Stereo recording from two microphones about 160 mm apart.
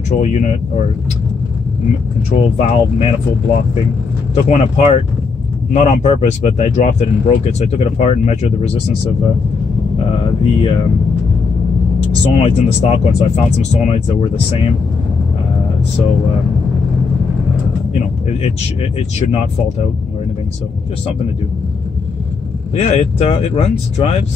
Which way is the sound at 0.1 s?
45° left (ahead or behind).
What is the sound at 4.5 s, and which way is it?
Speech, 45° left (ahead or behind).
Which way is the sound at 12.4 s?
40° left (ahead or behind).